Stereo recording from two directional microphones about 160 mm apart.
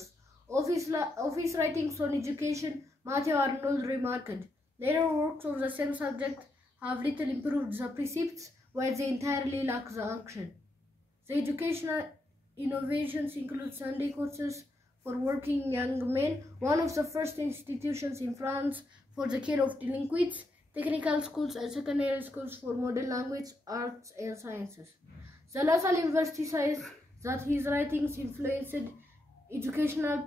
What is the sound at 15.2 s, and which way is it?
A woman's voice, 15° right (ahead or behind).